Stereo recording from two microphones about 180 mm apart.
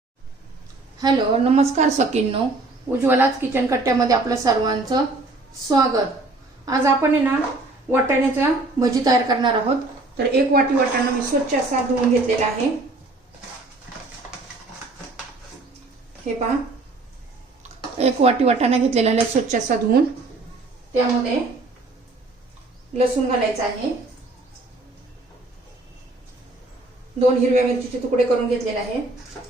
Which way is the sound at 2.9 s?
10° right (ahead or behind).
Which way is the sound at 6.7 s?
20° right (ahead or behind).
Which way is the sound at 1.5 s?
40° right (ahead or behind).